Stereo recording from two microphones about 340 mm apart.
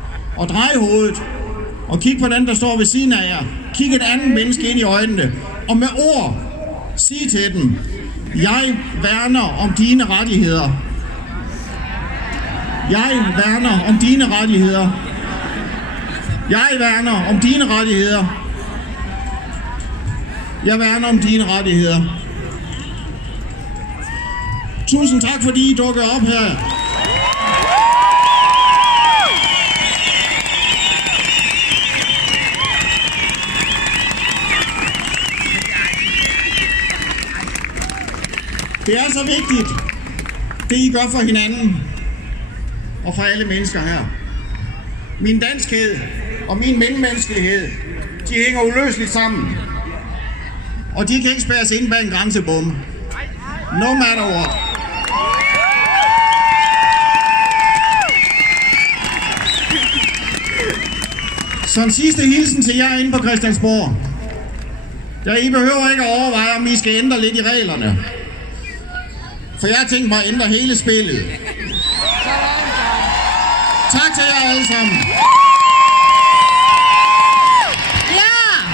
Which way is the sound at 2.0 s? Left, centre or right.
Centre.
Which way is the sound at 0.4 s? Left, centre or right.
Centre.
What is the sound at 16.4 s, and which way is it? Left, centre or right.
A man's voice, centre.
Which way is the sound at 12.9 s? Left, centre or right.
Centre.